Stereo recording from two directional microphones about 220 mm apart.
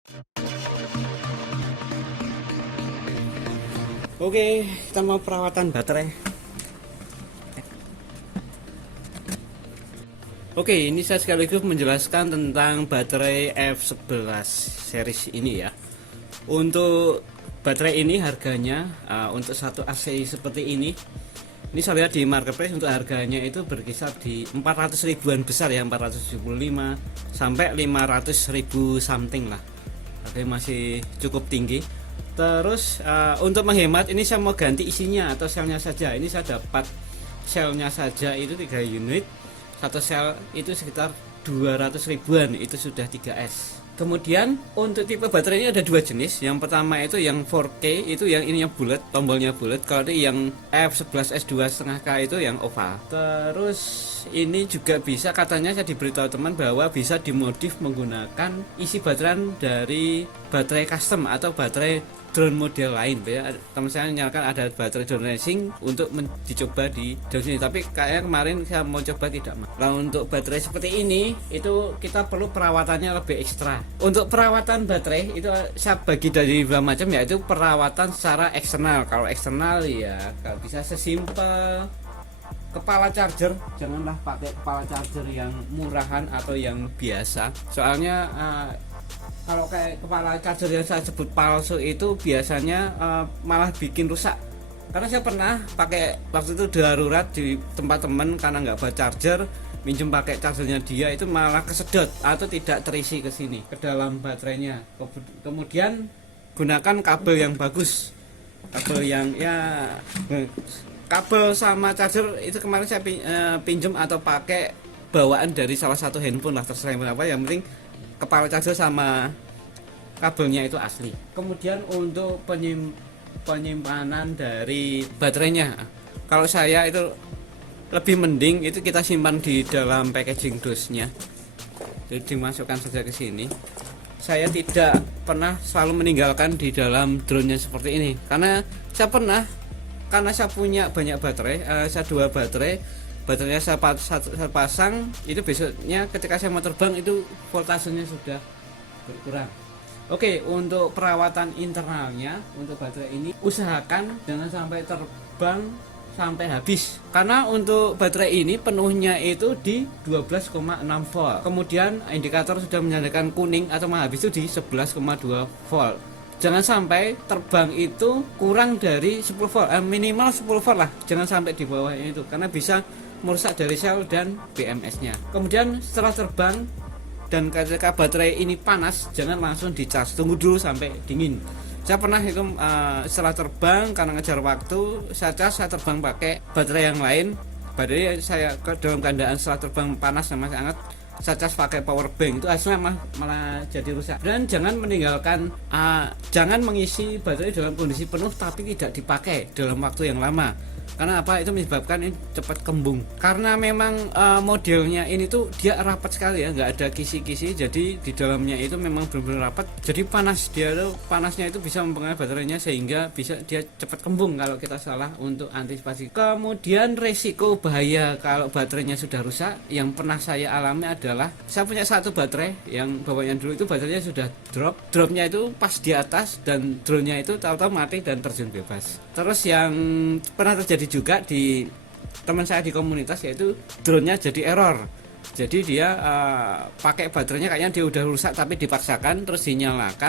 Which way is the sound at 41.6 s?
55° right (ahead or behind).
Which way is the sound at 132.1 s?
50° right (ahead or behind).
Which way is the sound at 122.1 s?
55° right (ahead or behind).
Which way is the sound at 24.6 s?
50° right (ahead or behind).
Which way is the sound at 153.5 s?
55° right (ahead or behind).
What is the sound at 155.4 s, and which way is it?
Speech, 55° right (ahead or behind).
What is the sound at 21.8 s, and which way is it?
Speech, 50° right (ahead or behind).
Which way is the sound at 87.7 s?
50° right (ahead or behind).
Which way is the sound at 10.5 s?
40° right (ahead or behind).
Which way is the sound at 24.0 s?
Centre (ahead or behind).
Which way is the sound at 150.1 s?
55° right (ahead or behind).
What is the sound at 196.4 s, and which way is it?
Speech, 50° right (ahead or behind).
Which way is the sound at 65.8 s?
50° right (ahead or behind).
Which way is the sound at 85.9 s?
55° right (ahead or behind).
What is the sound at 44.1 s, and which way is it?
Speech, 50° right (ahead or behind).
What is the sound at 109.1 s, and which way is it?
Speech, 55° right (ahead or behind).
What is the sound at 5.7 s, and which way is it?
A man's voice, 50° right (ahead or behind).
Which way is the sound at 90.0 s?
50° right (ahead or behind).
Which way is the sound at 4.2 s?
30° right (ahead or behind).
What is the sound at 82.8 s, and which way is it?
Speech, 55° right (ahead or behind).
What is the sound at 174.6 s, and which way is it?
A woman's voice, 50° right (ahead or behind).